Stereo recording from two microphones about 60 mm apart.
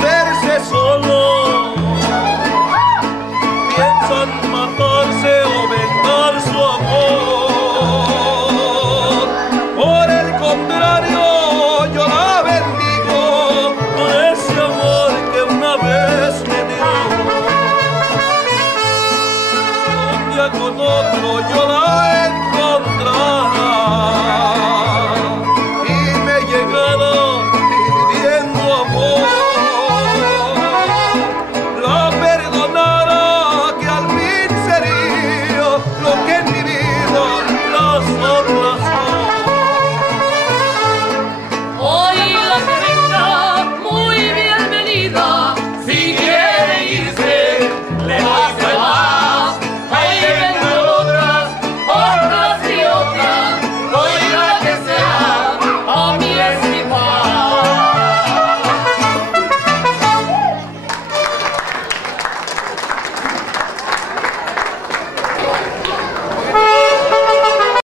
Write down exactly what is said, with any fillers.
verse solo, piensan matarse o vengar su amor. Por el contrario, yo la bendigo por ese amor que una vez me dio. Si un día con otro yo la encontrara y me llegara pidiendo amor, la perdonara, que al fin sería lo que en mi vida la soplazó. Hoy la que venga muy bienvenida, si quiere irse, le das de más. Ahí vendrán otras, otras y otras, oiga que sea a mí es igual.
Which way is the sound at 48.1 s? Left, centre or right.
Centre.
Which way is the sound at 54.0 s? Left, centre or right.
Centre.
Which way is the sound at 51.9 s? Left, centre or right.
Centre.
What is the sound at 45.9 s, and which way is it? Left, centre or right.
Music, right.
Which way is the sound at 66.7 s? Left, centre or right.
Left.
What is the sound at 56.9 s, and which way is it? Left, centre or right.
Music, left.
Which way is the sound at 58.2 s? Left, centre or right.
Centre.